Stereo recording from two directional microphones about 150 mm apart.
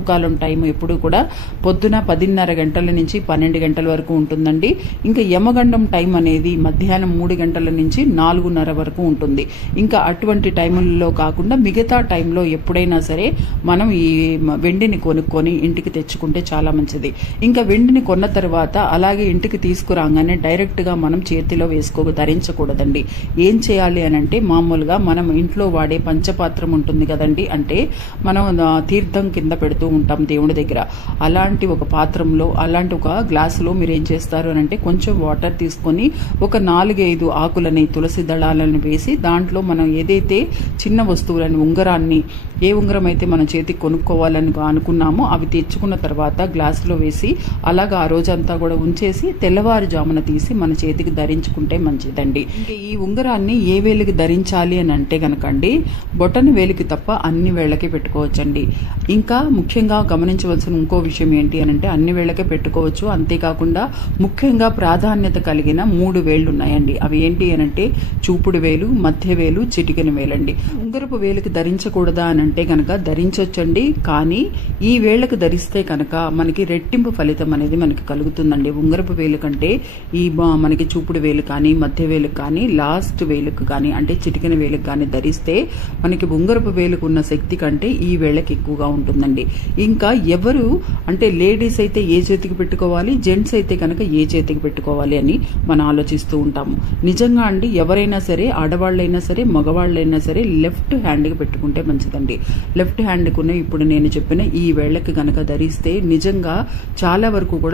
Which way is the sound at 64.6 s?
20° left (ahead or behind).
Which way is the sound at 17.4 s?
25° left (ahead or behind).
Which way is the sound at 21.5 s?
25° left (ahead or behind).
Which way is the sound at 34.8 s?
20° left (ahead or behind).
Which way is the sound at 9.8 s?
25° left (ahead or behind).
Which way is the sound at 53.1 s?
20° left (ahead or behind).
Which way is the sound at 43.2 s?
20° left (ahead or behind).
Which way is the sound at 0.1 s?
30° left (ahead or behind).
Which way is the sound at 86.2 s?
15° left (ahead or behind).